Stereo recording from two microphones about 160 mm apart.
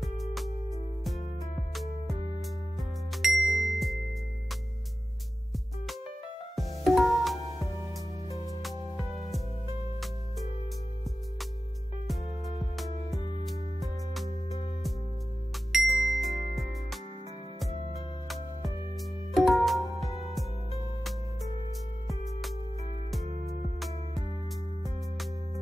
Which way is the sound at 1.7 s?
Centre (ahead or behind).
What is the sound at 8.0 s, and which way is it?
Music, 20° left (ahead or behind).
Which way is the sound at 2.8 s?
Centre (ahead or behind).